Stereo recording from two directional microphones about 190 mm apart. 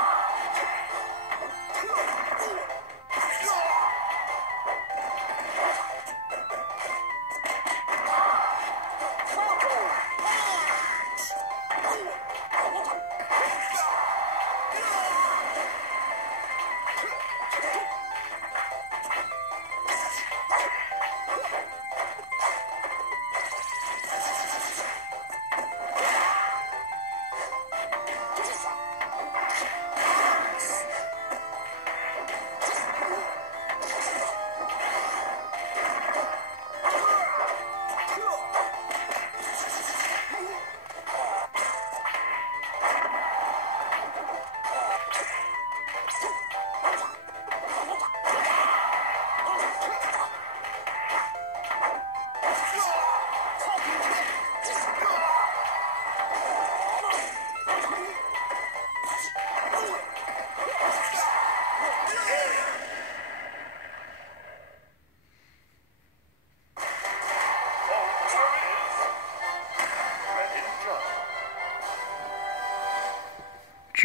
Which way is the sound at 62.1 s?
45° right (ahead or behind).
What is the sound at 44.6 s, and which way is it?
Music, 35° right (ahead or behind).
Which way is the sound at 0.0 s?
30° right (ahead or behind).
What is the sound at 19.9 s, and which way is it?
Music, 35° right (ahead or behind).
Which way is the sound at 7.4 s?
35° right (ahead or behind).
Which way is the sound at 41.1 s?
35° right (ahead or behind).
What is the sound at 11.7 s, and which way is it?
Music, 35° right (ahead or behind).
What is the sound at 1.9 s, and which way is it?
Music, 35° right (ahead or behind).